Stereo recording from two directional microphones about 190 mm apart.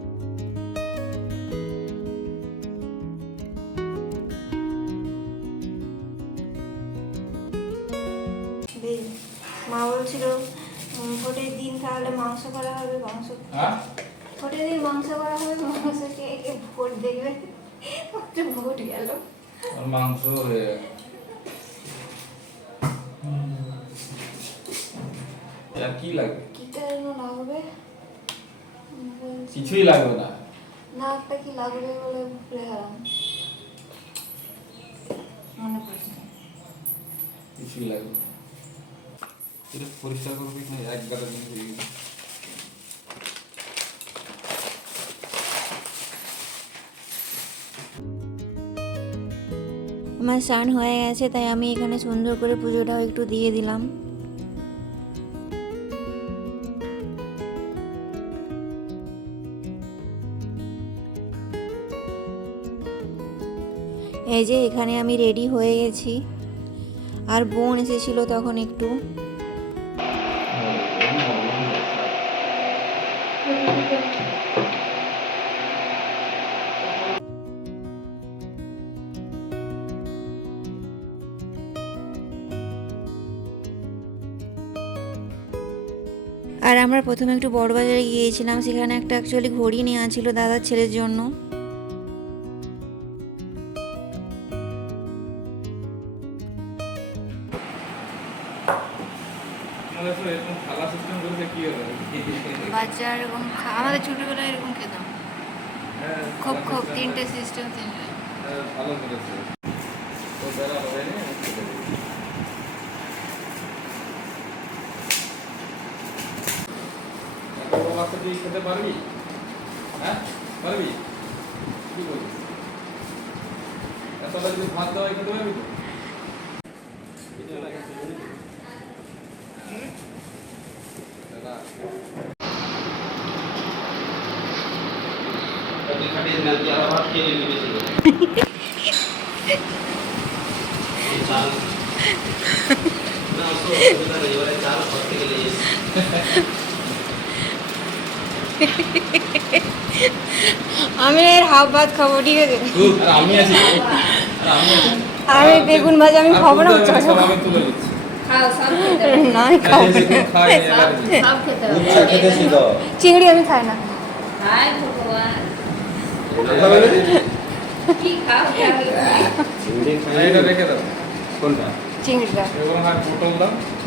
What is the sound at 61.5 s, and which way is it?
Music, centre (ahead or behind).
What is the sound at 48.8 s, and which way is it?
Music, centre (ahead or behind).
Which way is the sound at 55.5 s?
Centre (ahead or behind).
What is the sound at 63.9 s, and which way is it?
Music, 25° right (ahead or behind).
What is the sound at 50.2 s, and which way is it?
Speech, 25° right (ahead or behind).